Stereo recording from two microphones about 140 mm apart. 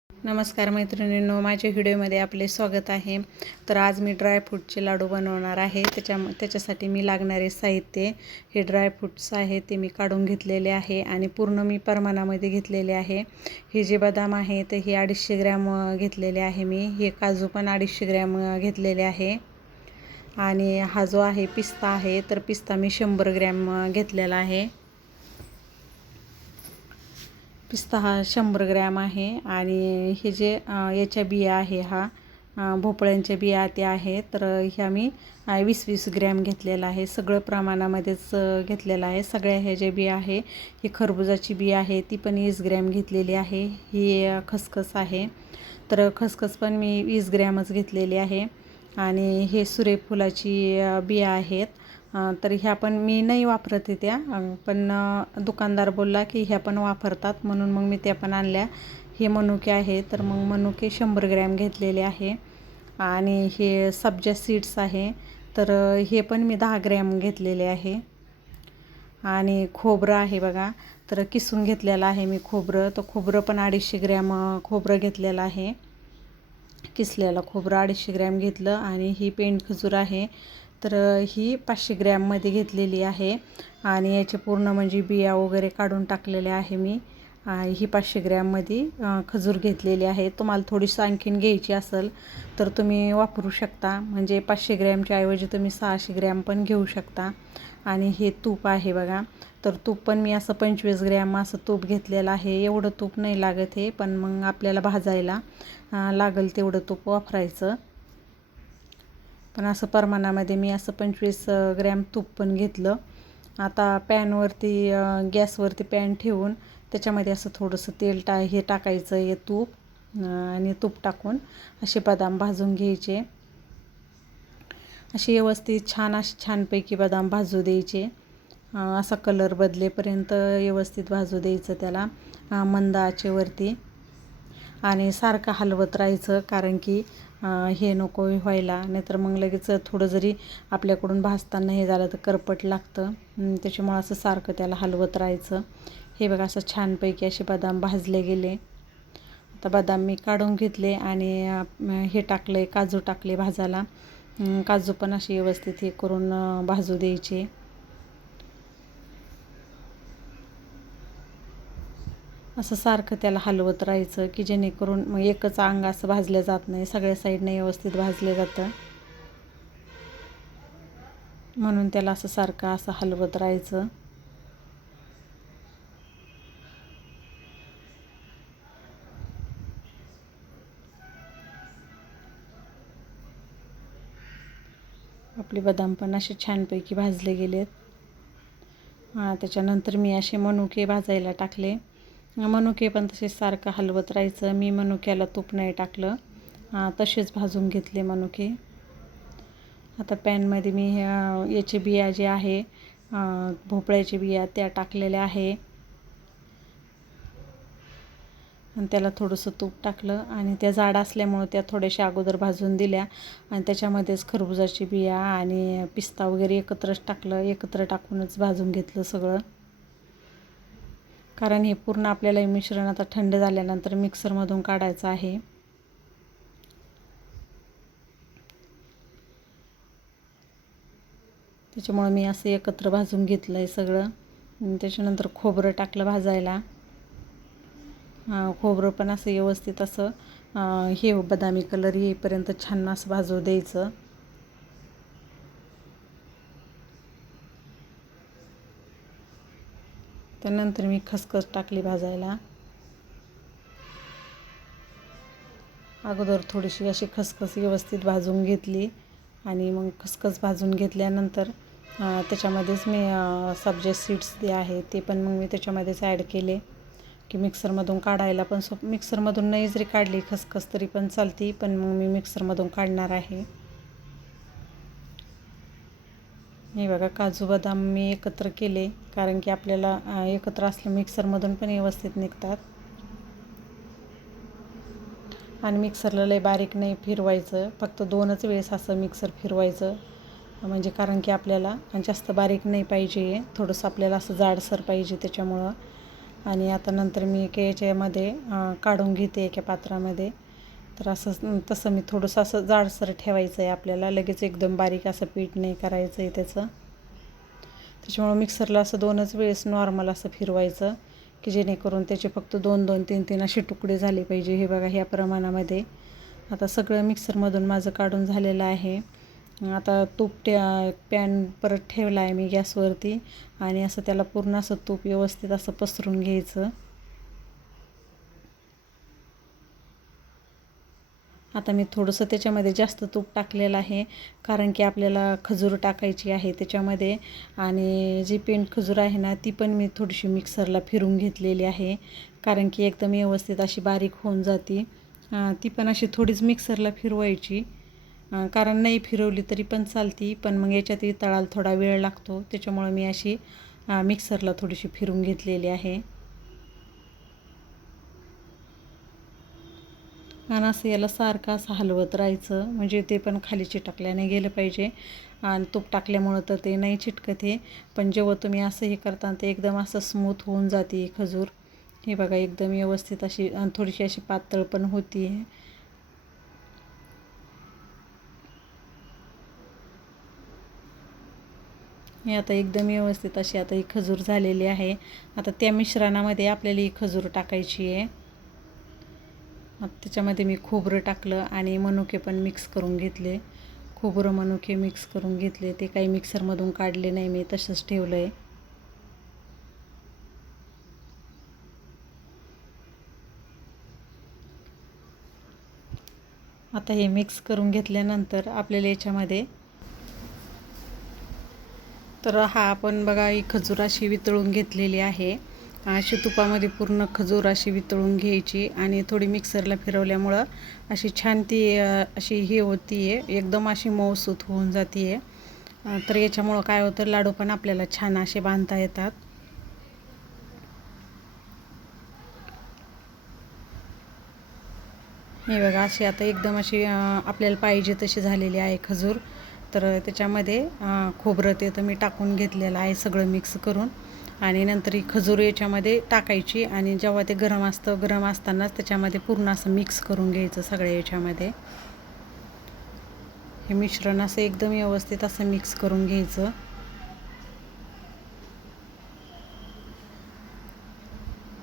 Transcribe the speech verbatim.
नमस्कार मैत्रिणींनो, माझ्या व्हिडिओमध्ये आपले स्वागत आहे। तर आज मी ड्रायफ्रूटचे लाडू बनवणार आहे। त्याच्या त्याच्यासाठी मी लागणारे साहित्य हे ड्रायफ्रूट्स आहे ते मी काढून घेतलेले आहे आणि पूर्ण मी प्रमाणामध्ये घेतलेले आहे। हे जे बदाम आहे ते हे अडीचशे ग्रॅम घेतलेले आहे मी। हे काजू पण अडीचशे ग्रॅम घेतलेले आहे आणि हा जो आहे पिस्ता आहे तर पिस्ता मी शंभर ग्रॅम घेतलेला आहे। पिस्ता हा शंभर ग्रॅम आहे आणि हे जे याच्या बिया आहे हा भोपळ्यांच्या बिया त्या आहे तर ह्या मी वीस वीस ग्रॅम घेतलेला आहे। सगळं प्रमाणामध्येच घेतलेलं आहे। सगळ्या ह्या जे बिया आहे ही खरबुजाची बिया आहे ती पण वीस ग्रॅम घेतलेली आहे। ही खसखस आहे तर खसखस पण मी वीस ग्रॅमच घेतलेली आहे आणि हे सूर्यफुलाची बिया आहेत तर ह्या पण मी नाही वापरते त्या, पण दुकानदार बोलला की ह्या पण वापरतात म्हणून मग मी त्या पण आणल्या। हे मनुके आहे तर मग मनुके शंभर ग्रॅम घेतलेले आहे आणि हे सब्जा सीड्स आहे तर हे पण मी दहा ग्रॅम घेतलेले आहे। आणि खोबरं आहे बघा, तर किसून घेतलेलं आहे मी खोबरं, तर खोबरं पण अडीचशे ग्रॅम खोबरं घेतलेलं आहे। किसलेलं खोबरं अडीचशे ग्रॅम घेतलं आणि ही पेंड खजूर आहे तर ही पाचशे ग्रॅममध्ये घेतलेली आहे आणि याचे पूर्ण म्हणजे बिया वगैरे काढून टाकलेले आहे मी। ही पाचशे ग्रॅममध्ये खजूर घेतलेली आहे। तुम्हाला थोडीशी आणखीन घ्यायची असेल तर तुम्ही वापरू शकता, म्हणजे पाचशे ग्रॅमच्या ऐवजी तुम्ही सहाशे ग्रॅम पण घेऊ शकता। आणि हे तूप आहे बघा, तर तूप पण मी असं पंचवीस ग्रॅम असं तूप घेतलेलं आहे। एवढं तूप नाही लागत हे, पण मग आपल्याला भाजायला लागेल तेवढं तूप वापरायचं, पण असं प्रमाणामध्ये मी असं पंचवीस ग्रॅम तूप पण घेतलं। आता पॅनवरती गॅसवरती पॅन ठेवून त्याच्यामध्ये असं थोडंसं तेल टा हे टाकायचं हे तूप आणि तूप टाकून असे बदाम भाजून घ्यायचे। असे व्यवस्थित छान असे छानपैकी बदाम भाजू द्यायचे, असा कलर बदलेपर्यंत व्यवस्थित भाजू द्यायचं त्याला मंद आचेवरती आणि सारखं हलवत राहायचं, कारण की हे नको व्हायला, नाहीतर मग लगेच थोडं जरी आपल्याकडून भाजताना हे झालं तर करपट लागतं। त्याच्यामुळं असं सारखं त्याला हलवत राहायचं। हे बघा असं छानपैकी असे बदाम भाजले गेले। आता बदाम मी काढून घेतले आणि हे टाकले काजू टाकले भाजायला। काजू पण असे व्यवस्थित हे करून भाजू द्यायचे। असं सारखं त्याला हलवत राहायचं की जेणेकरून मग एकच अंग असं भाजलं जात नाही, सगळ्या साईडने व्यवस्थित भाजलं जातं, म्हणून त्याला असं सारखं असं हलवत राहायचं। आपले बदाम पण असे छानपैकी भाजले गेलेत। हां, त्याच्यानंतर मी असे मनुके भाजायला टाकले। मनुके पण तसेच सारखं हलवत राहायचं। मी मनुक्याला तूप नाही टाकलं, तसेच भाजून घेतले मनुके। आता पॅनमध्ये मी याचे बिया जे आहे भोपळ्याचे बिया त्या टाकलेल्या आहे आणि त्याला थोडंसं तूप टाकलं आणि त्या जाड असल्यामुळं त्या थोड्याशा अगोदर भाजून दिल्या आणि त्याच्यामध्येच खरबुजाची बिया आणि पिस्ता वगैरे एकत्रच टाकलं, एकत्र टाकूनच भाजून घेतलं सगळं, कारण हे पूर्ण आपल्याला मिश्रण आता थंड झाल्यानंतर मिक्सरमधून काढायचं आहे। त्याच्यामुळे मी असं एकत्र भाजून घेतलं आहे सगळं. त्याच्यानंतर खोबरं टाकलं भाजायला. खोबरं पण असं व्यवस्थित असं हे बदामी कलर येईपर्यंत छान असं भाजू द्यायचं. त्यानंतर मी खसखस टाकली भाजायला. अगोदर थोडीशी अशी खसखस व्यवस्थित भाजून घेतली आणि मग खसखस भाजून घेतल्यानंतर त्याच्यामध्येच मी सब्जा सीड्स जे आहे ते पण मग मी त्याच्यामध्येच ॲड केले की मिक्सरमधून काढायला पण सोप. मिक्सरमधून नाही जरी काढली खसखस तरी पण चालती, पण मग मी मिक्सरमधून काढणार आहे. हे बघा काजू बदाम मी एकत्र केले, कारण की आपल्याला एकत्र असलं मिक्सरमधून पण व्यवस्थित निघतात. आणि मिक्सरला लय बारीक नाही फिरवायचं, फक्त दोनच वेळेस असं मिक्सर फिरवायचं, म्हणजे कारण की आपल्याला जास्त बारीक नाही पाहिजे, थोडंसं आपल्याला असं जाडसर पाहिजे त्याच्यामुळं. आणि आता नंतर मी एका याच्यामध्ये काढून घेते एका पात्रामध्ये. तर असं तसं मी थोडंसं असं जाडसर ठेवायचं आहे आपल्याला, लगेच एकदम बारीक असं पीठ नाही करायचं आहे त्याचं. त्याच्यामुळं मिक्सरला असं दोनच वेळेस नॉर्मल असं फिरवायचं की जेणेकरून त्याचे फक्त दोन दोन तीन तीन असे तुकडे झाले पाहिजे. हे बघा ह्या प्रमाणामध्ये. आता सगळं मिक्सरमधून माझं काढून झालेलं आहे. आता तूप त्या पॅन परत ठेवला आहे मी गॅसवरती आणि असं त्याला पूर्ण असं तूप व्यवस्थित असं पसरून घ्यायचं. आता मी थोडंसं त्याच्यामध्ये जास्त तूप टाकलेलं आहे, कारण की आपल्याला खजूर टाकायची आहे त्याच्यामध्ये. आणि जी पेंट खजूर आहे ना ती पण मी थोडीशी मिक्सरला फिरून घेतलेली आहे, कारण की एकदम व्यवस्थित अशी बारीक होऊन जाती. ती पण अशी थोडीच मिक्सरला फिरवायची, कारण नाही फिरवली तरी पण चालती, पण मग याच्यात तळाला थोडा वेळ लागतो. त्याच्यामुळे मी अशी मिक्सरला थोडीशी फिरून घेतलेली आहे. आणि असं याला सारखं असं हलवत राहायचं, म्हणजे ते पण खाली चिटकल्याने गेलं पाहिजे. आणि तूप टाकल्यामुळं तर ते नाही चिटकत हे, पण जेव्हा तुम्ही असं हे करता ते एकदम असं स्मूथ होऊन जाते खजूर. हे बघा एकदम व्यवस्थित अशी, थोडीशी अशी पातळ पण होती. हे आता एकदम व्यवस्थित अशी आता ही खजूर झालेली आहे. आता त्या मिश्रणामध्ये आपल्याला ही खजूर टाकायची आहे. आता त्याच्यामध्ये मी खोबरं टाकलं आणि मनुके पण मिक्स करून घेतले. खोबरं मनुके मिक्स करून घेतले, ते काही मिक्सरमधून काढले नाही मी, तसंच ठेवलं आहे. आता हे मिक्स करून घेतल्यानंतर आपल्याला याच्यामध्ये, तर हा आपण बघा ही खजूर अशी वितळून घेतलेली आहे. अशी तुपामध्ये पूर्ण खजूर अशी वितळून घ्यायची आणि थोडी मिक्सरला फिरवल्यामुळं अशी छान ती अशी ही होती आहे, एकदम अशी मऊसूत होऊन जाती आहे. तर याच्यामुळं काय होतं, लाडू पण आपल्याला छान असे बांधता येतात. हे बघा अशी आता एकदम अशी आपल्याला पाहिजे तशी झालेली आहे खजूर. तर त्याच्यामध्ये खोबरं ते तर मी टाकून घेतलेलं आहे सगळं मिक्स करून. आणि नंतर ही खजूर याच्यामध्ये टाकायची आणि जेव्हा ते गरम असतं गरम असतानाच त्याच्यामध्ये पूर्ण असं मिक्स करून घ्यायचं सगळ्या याच्यामध्ये. हे मिश्रण असं एकदम व्यवस्थित असं मिक्स करून घ्यायचं.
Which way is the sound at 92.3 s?
15° right (ahead or behind).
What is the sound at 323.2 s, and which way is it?
Speech, 30° right (ahead or behind).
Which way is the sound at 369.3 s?
35° right (ahead or behind).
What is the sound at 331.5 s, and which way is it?
A woman's voice, 35° right (ahead or behind).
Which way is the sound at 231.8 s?
30° right (ahead or behind).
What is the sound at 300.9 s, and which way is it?
A woman's voice, 30° right (ahead or behind).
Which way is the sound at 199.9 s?
35° right (ahead or behind).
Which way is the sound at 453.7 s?
30° right (ahead or behind).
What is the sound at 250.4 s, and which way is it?
Speech, 30° right (ahead or behind).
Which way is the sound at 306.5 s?
30° right (ahead or behind).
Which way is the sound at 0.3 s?
30° right (ahead or behind).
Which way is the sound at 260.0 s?
30° right (ahead or behind).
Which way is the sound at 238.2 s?
35° right (ahead or behind).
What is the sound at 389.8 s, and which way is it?
Speech, 35° right (ahead or behind).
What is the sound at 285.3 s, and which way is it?
Speech, 30° right (ahead or behind).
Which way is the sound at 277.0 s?
30° right (ahead or behind).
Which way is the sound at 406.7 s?
35° right (ahead or behind).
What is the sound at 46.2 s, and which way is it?
Speech, 20° right (ahead or behind).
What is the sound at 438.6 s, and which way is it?
Speech, 35° right (ahead or behind).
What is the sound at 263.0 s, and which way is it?
A woman's voice, 30° right (ahead or behind).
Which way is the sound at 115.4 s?
25° right (ahead or behind).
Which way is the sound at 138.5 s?
30° right (ahead or behind).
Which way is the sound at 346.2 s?
40° right (ahead or behind).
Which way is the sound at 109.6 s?
20° right (ahead or behind).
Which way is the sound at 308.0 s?
25° right (ahead or behind).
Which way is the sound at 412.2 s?
25° right (ahead or behind).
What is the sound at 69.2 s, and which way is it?
A woman's voice, 20° right (ahead or behind).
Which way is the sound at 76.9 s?
25° right (ahead or behind).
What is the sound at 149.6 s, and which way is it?
Speech, 30° right (ahead or behind).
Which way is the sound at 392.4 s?
40° right (ahead or behind).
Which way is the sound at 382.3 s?
40° right (ahead or behind).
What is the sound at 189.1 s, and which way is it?
Speech, 35° right (ahead or behind).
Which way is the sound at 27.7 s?
25° right (ahead or behind).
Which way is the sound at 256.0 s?
20° right (ahead or behind).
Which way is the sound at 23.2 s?
25° right (ahead or behind).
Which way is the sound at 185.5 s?
35° right (ahead or behind).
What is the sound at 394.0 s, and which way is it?
Speech, 40° right (ahead or behind).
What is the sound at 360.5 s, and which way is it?
Speech, 40° right (ahead or behind).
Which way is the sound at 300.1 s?
50° right (ahead or behind).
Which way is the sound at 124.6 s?
20° right (ahead or behind).